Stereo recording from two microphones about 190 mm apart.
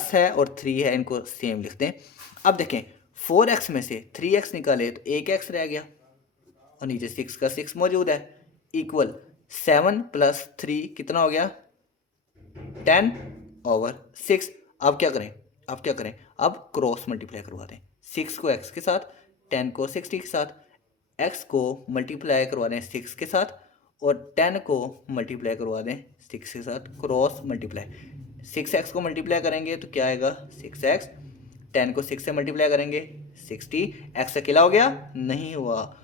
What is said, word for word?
है और थ्री है, इनको सेम लिख दें। अब देखें फोर एक्स में से थ्री एक्स निकाले तो एक एक्स रह गया और नीचे सिक्स का सिक्स मौजूद है, इक्वल सेवन प्लस थ्री कितना हो गया टेन ओवर सिक्स। अब क्या करें अब क्या करें अब क्रॉस मल्टीप्लाई करवा दें, सिक्स को एक्स के साथ, टेन को सिक्सटी के साथ, एक्स को मल्टीप्लाई करवा दें सिक्स के साथ और टेन को मल्टीप्लाई करवा दें सिक्स के साथ, क्रॉस मल्टीप्लाई। सिक्स एक्स को मल्टीप्लाई करेंगे तो क्या आएगा सिक्स एक्स, टेन को सिक्स से मल्टीप्लाई करेंगे सिक्सटी, एक्स अकेला हो गया नहीं हुआ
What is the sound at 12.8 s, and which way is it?
Speech, 45° left (ahead or behind).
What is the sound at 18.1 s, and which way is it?
Speech, 35° left (ahead or behind).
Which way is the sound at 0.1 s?
45° left (ahead or behind).